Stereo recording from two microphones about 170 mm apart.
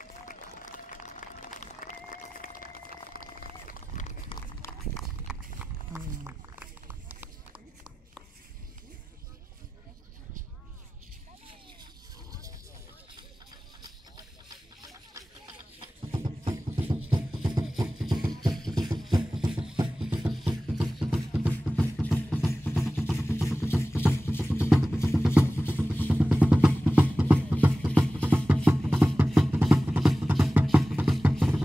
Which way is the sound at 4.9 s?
Centre (ahead or behind).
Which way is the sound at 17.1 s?
25° right (ahead or behind).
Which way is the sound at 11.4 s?
25° right (ahead or behind).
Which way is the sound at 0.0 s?
50° left (ahead or behind).